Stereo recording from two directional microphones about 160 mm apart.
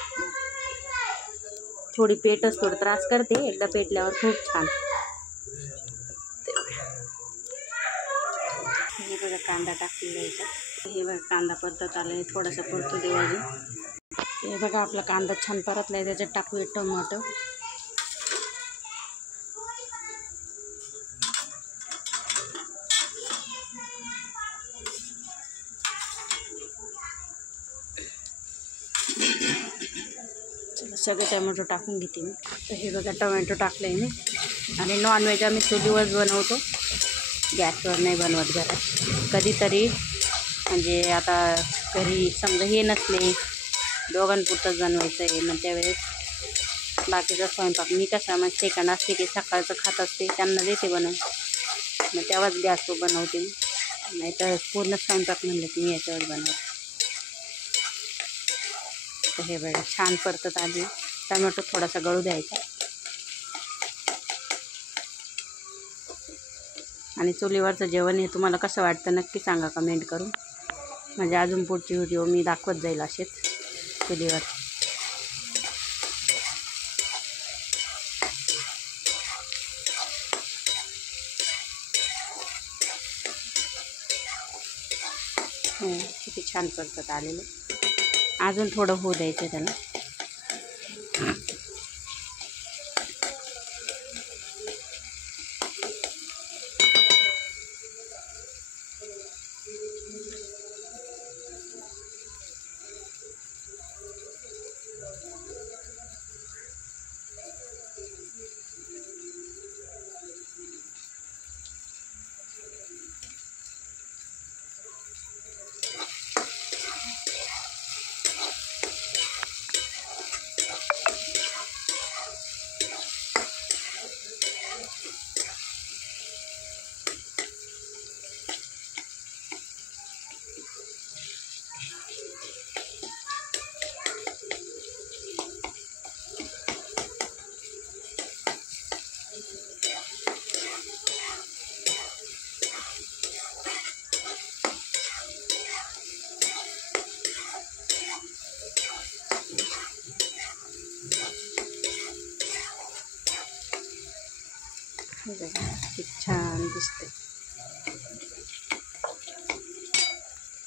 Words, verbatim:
थोडी पेटच थोडं त्रास करते, एकदा पेटल्यावर खूप छान. हे बघा कांदा टाकलेला आहे. हे बघा कांदा परतत आला आहे, थोडासा परतू देऊ अजून. हे बघा आपला कांदा छान परतला आहे, त्याच्यात टाकूया टोमॅटो. सगळे टोमॅटो टाकून घेते मी. तर हे बघा टोमॅटो टाकले मी. आणि नॉनव्हेज आम्ही चुलीवर बनवतो, गॅसवर नाही बनवत घरात. कधीतरी म्हणजे आता घरी समजा हे नसले, दोघांपुरतंच बनवायचं आहे, मग त्यावेळेस बाकीचा स्वयंपाक मी कसा मग सेकंड असते की सकाळचं खात असते, त्यांना देते बनवून, मग तेव्हाच गॅसवर बनवते मी. नाही तर पूर्ण स्वयंपाक म्हणलं की मी याच्यावर बनवते. तर हे बघा छान परतत आली. टोमॅटो थोडासा गळू द्यायचा आणि चुलीवरचं जेवण हे तुम्हाला कसं वाटतं नक्की सांगा कमेंट करून. म्हणजे अजून पुढची व्हिडिओ मी दाखवत जाईल असेच चुलीवर. किती छान परतत आलेलं. अजून थोडं होऊ द्यायचं त्याला. किती छान दिसते.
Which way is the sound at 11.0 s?
40° left (ahead or behind).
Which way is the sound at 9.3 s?
45° left (ahead or behind).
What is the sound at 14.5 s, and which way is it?
Speech, 35° left (ahead or behind).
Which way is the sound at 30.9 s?
30° left (ahead or behind).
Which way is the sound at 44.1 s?
5° left (ahead or behind).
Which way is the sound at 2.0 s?
20° left (ahead or behind).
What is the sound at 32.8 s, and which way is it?
Stir, 20° left (ahead or behind).